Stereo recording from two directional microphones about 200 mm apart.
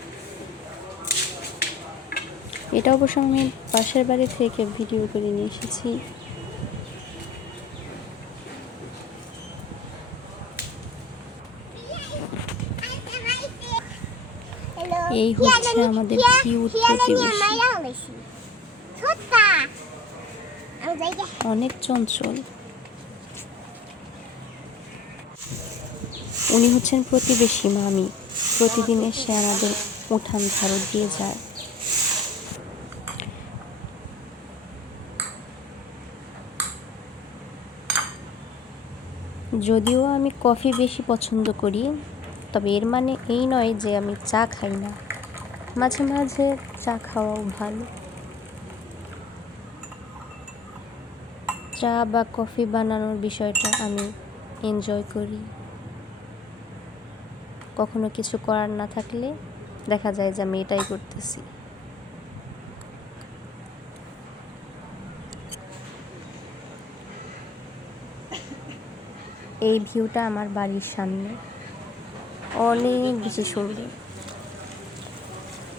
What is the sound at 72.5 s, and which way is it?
Speech, 10° left (ahead or behind).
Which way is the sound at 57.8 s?
25° left (ahead or behind).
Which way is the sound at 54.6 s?
25° left (ahead or behind).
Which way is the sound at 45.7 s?
20° left (ahead or behind).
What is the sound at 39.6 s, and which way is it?
A woman's voice, 35° left (ahead or behind).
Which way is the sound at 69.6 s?
10° left (ahead or behind).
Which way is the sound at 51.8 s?
25° left (ahead or behind).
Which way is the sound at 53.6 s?
Centre (ahead or behind).